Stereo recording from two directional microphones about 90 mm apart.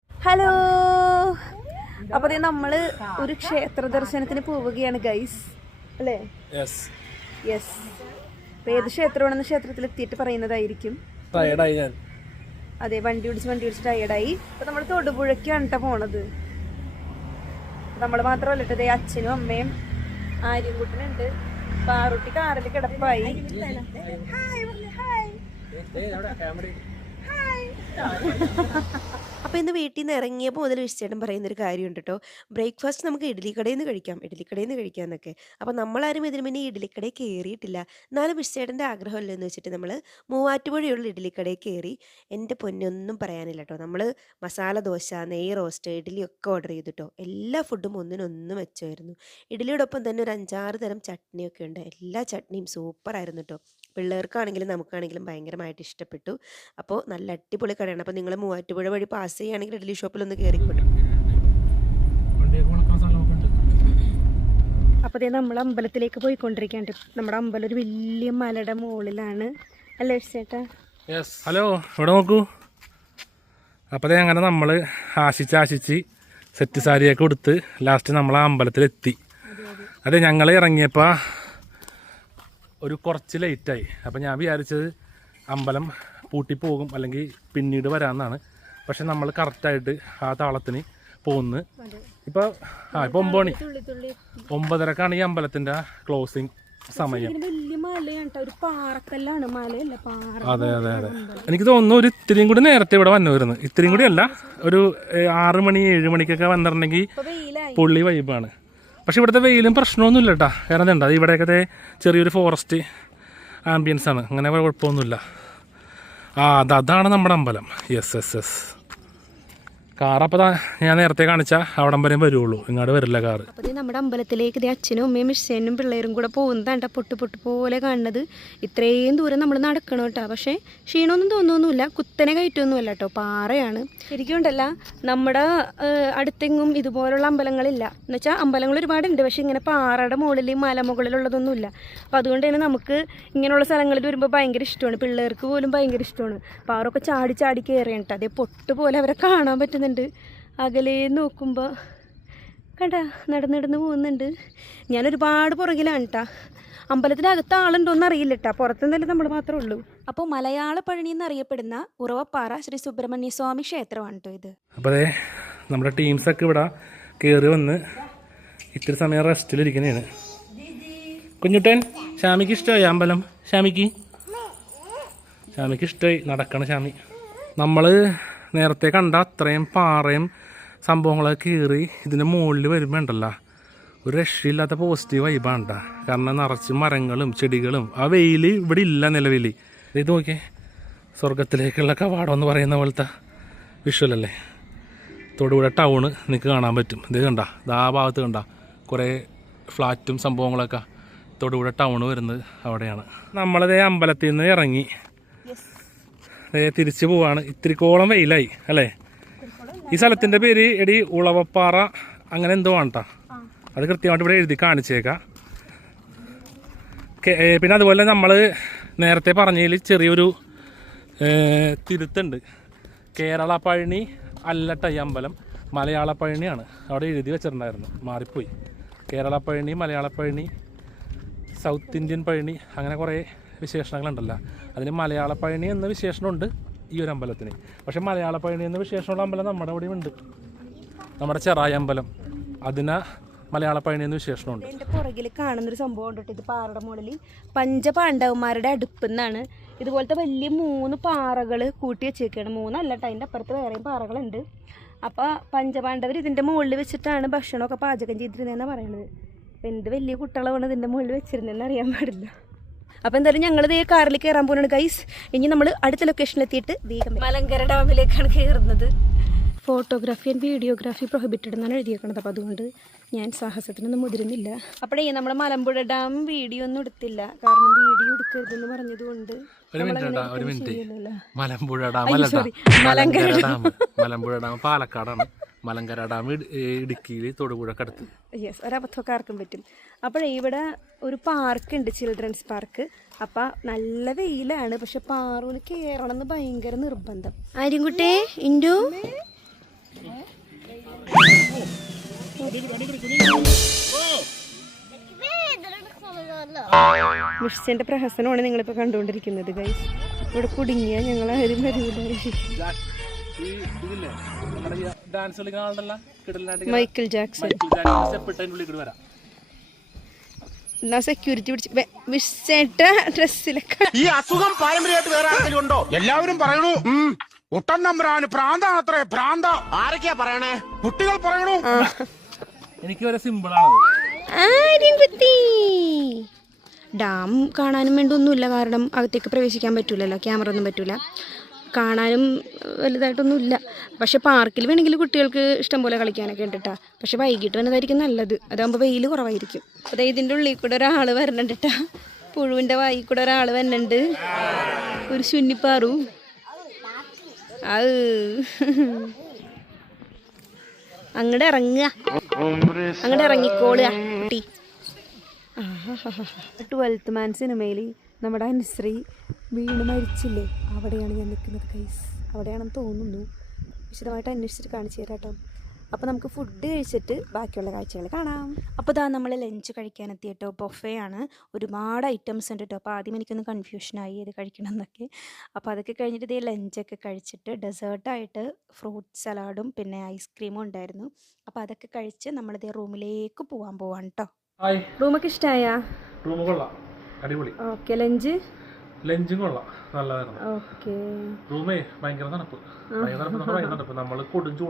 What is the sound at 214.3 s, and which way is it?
A man's voice, 35° right (ahead or behind).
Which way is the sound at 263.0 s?
15° left (ahead or behind).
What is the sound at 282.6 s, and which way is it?
Speech, centre (ahead or behind).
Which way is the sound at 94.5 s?
15° right (ahead or behind).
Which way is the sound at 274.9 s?
15° left (ahead or behind).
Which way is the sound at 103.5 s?
35° right (ahead or behind).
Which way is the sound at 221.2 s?
80° right.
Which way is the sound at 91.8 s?
25° right (ahead or behind).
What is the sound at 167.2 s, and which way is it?
A man's voice, 20° right (ahead or behind).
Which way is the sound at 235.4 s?
15° right (ahead or behind).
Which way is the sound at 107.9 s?
60° right (ahead or behind).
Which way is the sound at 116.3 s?
10° right (ahead or behind).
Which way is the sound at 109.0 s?
45° right (ahead or behind).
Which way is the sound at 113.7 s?
20° right (ahead or behind).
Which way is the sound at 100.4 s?
75° right (ahead or behind).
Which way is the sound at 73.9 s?
15° right (ahead or behind).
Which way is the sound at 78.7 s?
10° right (ahead or behind).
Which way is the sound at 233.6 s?
Centre (ahead or behind).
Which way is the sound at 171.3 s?
15° right (ahead or behind).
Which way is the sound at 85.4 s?
Centre (ahead or behind).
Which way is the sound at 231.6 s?
10° right (ahead or behind).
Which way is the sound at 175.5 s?
15° right (ahead or behind).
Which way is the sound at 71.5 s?
20° right (ahead or behind).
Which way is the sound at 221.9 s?
5° right (ahead or behind).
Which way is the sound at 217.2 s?
30° right (ahead or behind).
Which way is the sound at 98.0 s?
55° right (ahead or behind).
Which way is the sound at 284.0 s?
10° right (ahead or behind).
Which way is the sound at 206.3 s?
30° right (ahead or behind).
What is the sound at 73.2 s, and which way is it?
Vehicle, 10° right (ahead or behind).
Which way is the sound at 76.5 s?
5° right (ahead or behind).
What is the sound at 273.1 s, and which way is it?
A woman's voice, 15° left (ahead or behind).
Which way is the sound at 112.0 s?
10° right (ahead or behind).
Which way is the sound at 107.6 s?
30° right (ahead or behind).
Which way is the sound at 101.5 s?
35° right (ahead or behind).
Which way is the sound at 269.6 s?
Centre (ahead or behind).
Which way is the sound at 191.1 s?
20° right (ahead or behind).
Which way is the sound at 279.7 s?
5° left (ahead or behind).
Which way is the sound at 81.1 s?
60° right (ahead or behind).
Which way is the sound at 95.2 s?
10° right (ahead or behind).